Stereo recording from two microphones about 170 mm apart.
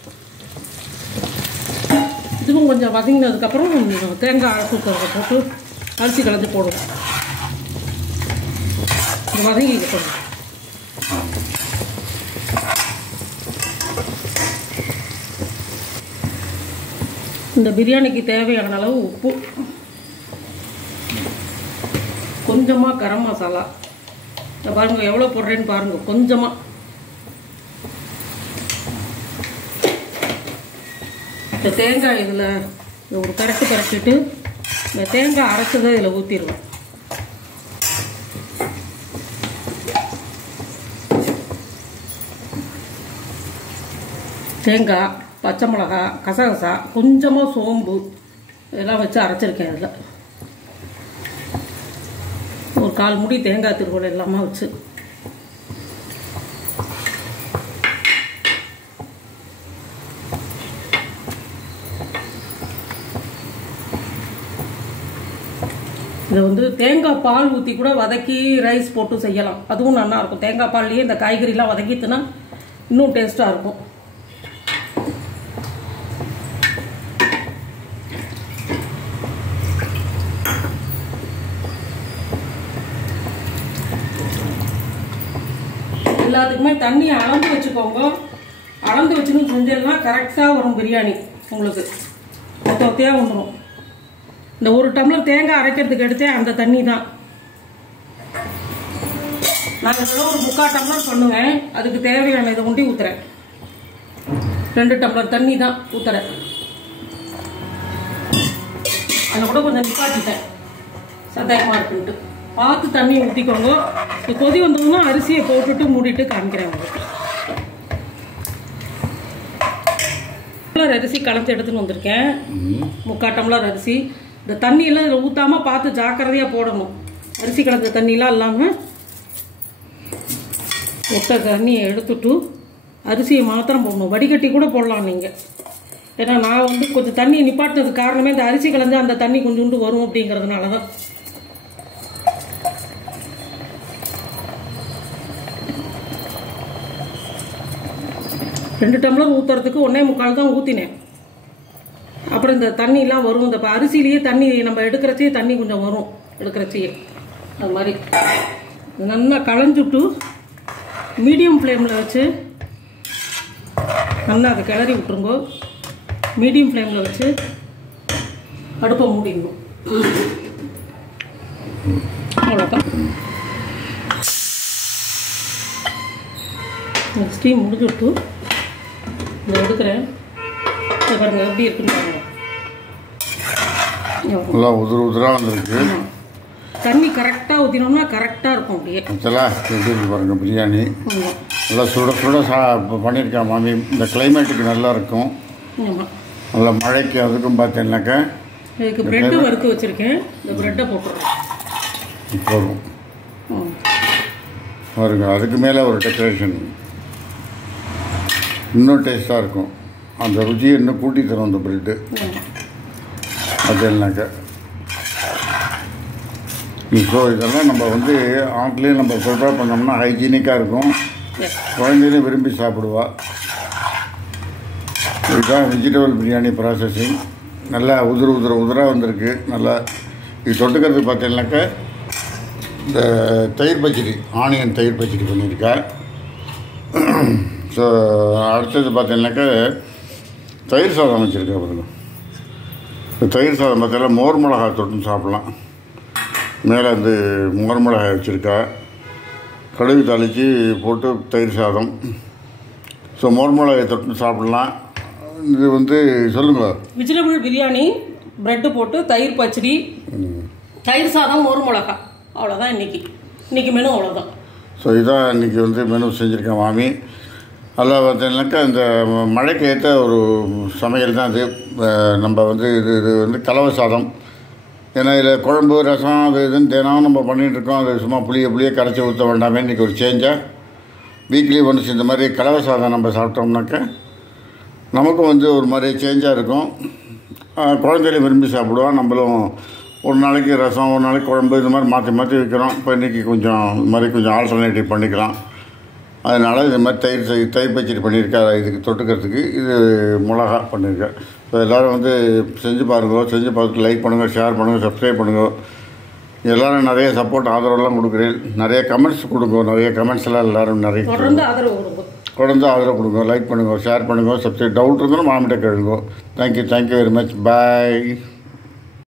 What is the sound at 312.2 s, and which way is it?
Speech, centre (ahead or behind).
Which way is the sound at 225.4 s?
15° right (ahead or behind).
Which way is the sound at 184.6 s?
5° right (ahead or behind).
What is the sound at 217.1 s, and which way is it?
Speech, 15° right (ahead or behind).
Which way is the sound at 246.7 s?
5° left (ahead or behind).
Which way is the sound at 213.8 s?
10° right (ahead or behind).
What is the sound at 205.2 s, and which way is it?
Speech, 10° right (ahead or behind).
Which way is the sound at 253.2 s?
5° left (ahead or behind).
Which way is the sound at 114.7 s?
65° left (ahead or behind).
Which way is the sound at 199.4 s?
50° left (ahead or behind).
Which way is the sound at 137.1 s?
75° left (ahead or behind).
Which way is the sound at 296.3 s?
Centre (ahead or behind).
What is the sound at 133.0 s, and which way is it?
A woman's voice, 60° left (ahead or behind).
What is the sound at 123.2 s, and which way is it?
A woman's voice, 55° left (ahead or behind).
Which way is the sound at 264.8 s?
5° left (ahead or behind).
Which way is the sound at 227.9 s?
10° right (ahead or behind).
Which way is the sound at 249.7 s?
5° left (ahead or behind).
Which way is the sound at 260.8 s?
40° left (ahead or behind).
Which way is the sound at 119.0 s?
25° right (ahead or behind).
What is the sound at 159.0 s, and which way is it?
Speech, 55° left (ahead or behind).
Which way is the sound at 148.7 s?
65° left (ahead or behind).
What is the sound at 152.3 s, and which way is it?
A woman's voice, 70° left (ahead or behind).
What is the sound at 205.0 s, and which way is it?
Speech, 10° right (ahead or behind).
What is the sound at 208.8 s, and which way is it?
Speech, 10° right (ahead or behind).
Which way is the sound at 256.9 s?
35° left (ahead or behind).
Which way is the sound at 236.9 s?
Centre (ahead or behind).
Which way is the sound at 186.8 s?
60° left (ahead or behind).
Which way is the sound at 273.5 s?
Centre (ahead or behind).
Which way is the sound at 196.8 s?
15° right (ahead or behind).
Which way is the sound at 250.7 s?
5° left (ahead or behind).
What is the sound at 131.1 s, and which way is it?
Speech, 70° left (ahead or behind).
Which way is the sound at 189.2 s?
15° right (ahead or behind).